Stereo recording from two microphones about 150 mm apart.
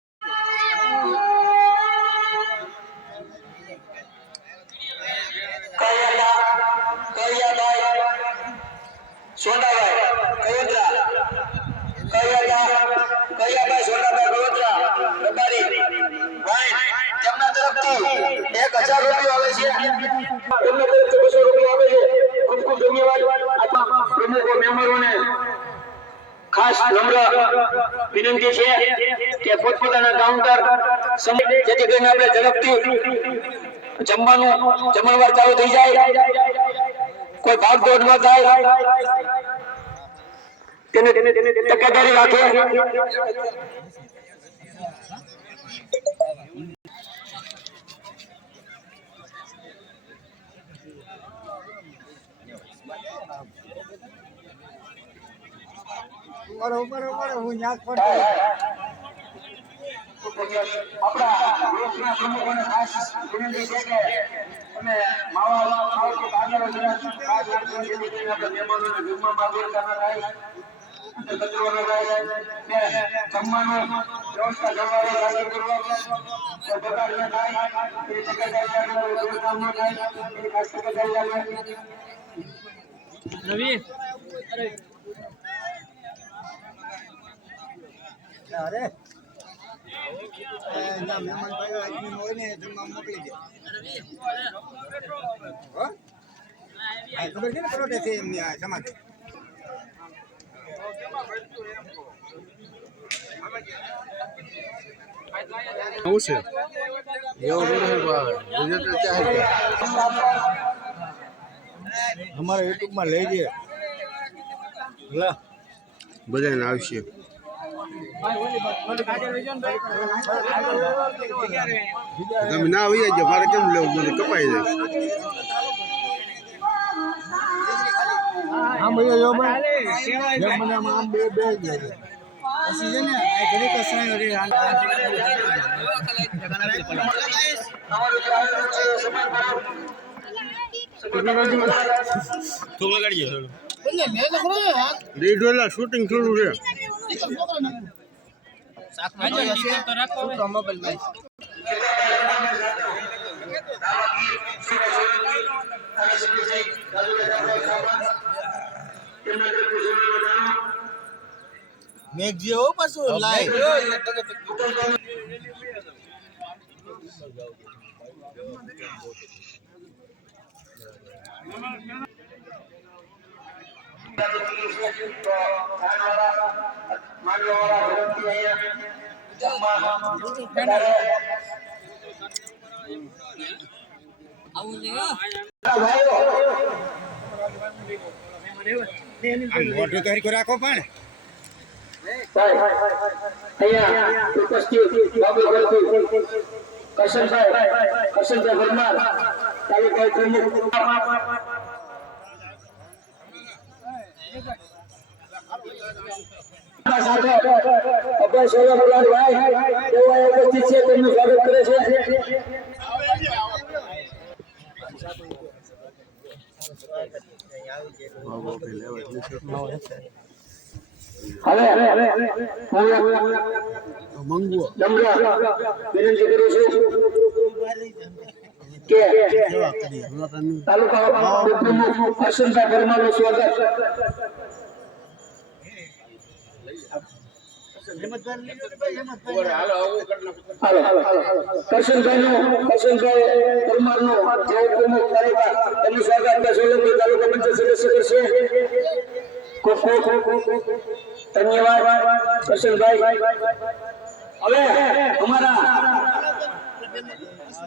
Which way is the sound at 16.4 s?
55° right (ahead or behind).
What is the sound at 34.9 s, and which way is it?
Speech, 90° left.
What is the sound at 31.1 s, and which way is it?
Speech, 70° left (ahead or behind).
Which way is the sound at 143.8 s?
35° right (ahead or behind).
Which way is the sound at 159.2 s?
65° right (ahead or behind).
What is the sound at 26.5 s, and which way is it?
A man's voice, 35° left (ahead or behind).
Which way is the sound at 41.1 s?
75° left (ahead or behind).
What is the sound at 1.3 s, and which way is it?
Siren, 45° right (ahead or behind).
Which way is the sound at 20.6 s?
45° right (ahead or behind).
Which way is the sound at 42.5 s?
45° left (ahead or behind).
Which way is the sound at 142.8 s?
90° left.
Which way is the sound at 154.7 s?
50° right (ahead or behind).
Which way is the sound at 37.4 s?
90° left.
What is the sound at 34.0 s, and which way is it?
Speech, 90° left.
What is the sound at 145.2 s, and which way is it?
A man's voice, 15° right (ahead or behind).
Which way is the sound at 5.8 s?
45° right (ahead or behind).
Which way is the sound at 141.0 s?
25° right (ahead or behind).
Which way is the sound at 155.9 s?
50° right (ahead or behind).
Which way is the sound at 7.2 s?
90° right.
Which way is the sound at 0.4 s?
40° right (ahead or behind).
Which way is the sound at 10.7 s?
50° right (ahead or behind).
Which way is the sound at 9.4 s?
90° right.